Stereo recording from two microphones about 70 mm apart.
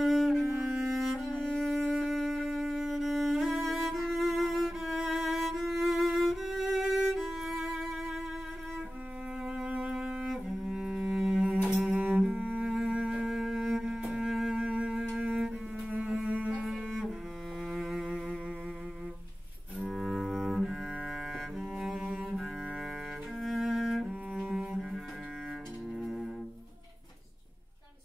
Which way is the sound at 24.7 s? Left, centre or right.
Centre.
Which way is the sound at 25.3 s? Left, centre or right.
Centre.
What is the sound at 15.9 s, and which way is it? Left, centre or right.
Music, centre.